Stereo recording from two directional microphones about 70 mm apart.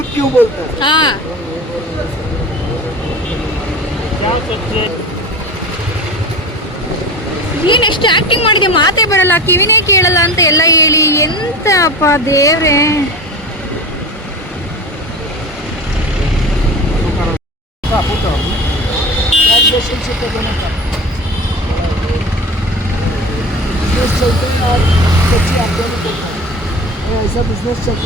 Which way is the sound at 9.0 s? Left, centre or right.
Left.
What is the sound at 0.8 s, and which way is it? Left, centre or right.
Speech, left.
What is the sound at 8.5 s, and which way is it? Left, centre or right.
A woman's voice, left.